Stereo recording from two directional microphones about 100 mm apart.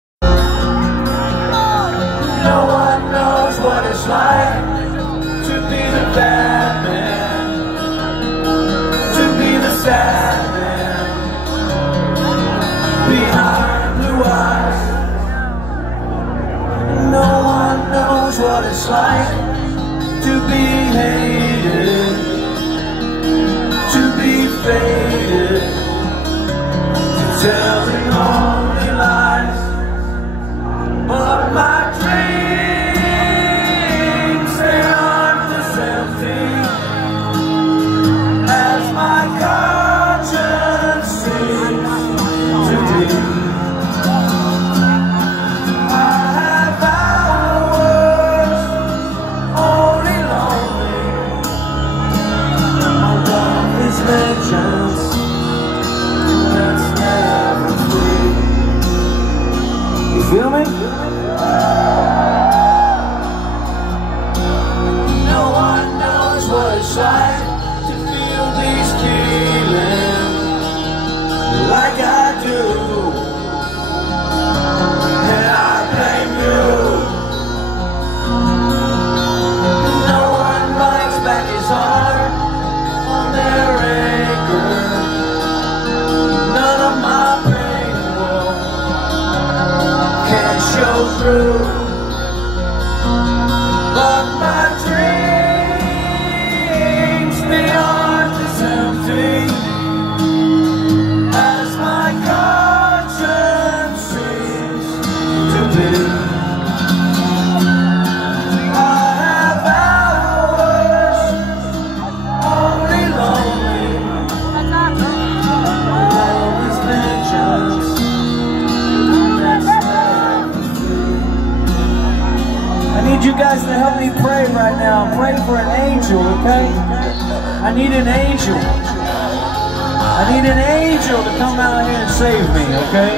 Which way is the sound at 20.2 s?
15° left (ahead or behind).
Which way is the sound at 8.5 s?
15° left (ahead or behind).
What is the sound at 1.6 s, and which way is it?
Music, 15° left (ahead or behind).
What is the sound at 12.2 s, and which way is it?
Music, 15° left (ahead or behind).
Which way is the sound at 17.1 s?
20° left (ahead or behind).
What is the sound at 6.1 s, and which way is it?
Music, 15° left (ahead or behind).